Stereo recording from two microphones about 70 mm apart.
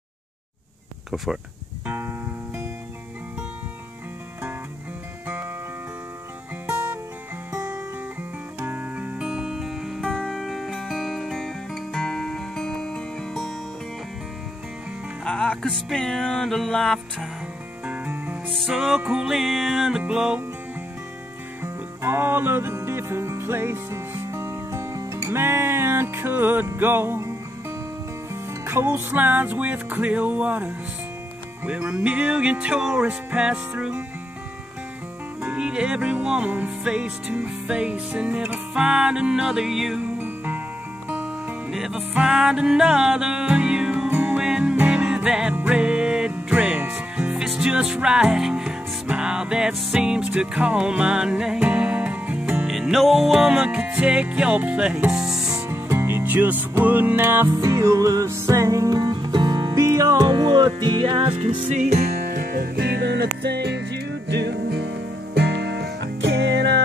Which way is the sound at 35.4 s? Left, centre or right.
Centre.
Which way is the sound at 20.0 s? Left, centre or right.
Centre.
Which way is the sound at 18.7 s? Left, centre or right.
Centre.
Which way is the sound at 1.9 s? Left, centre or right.
Right.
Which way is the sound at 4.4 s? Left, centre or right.
Right.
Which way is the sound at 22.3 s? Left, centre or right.
Right.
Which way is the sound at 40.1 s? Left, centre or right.
Right.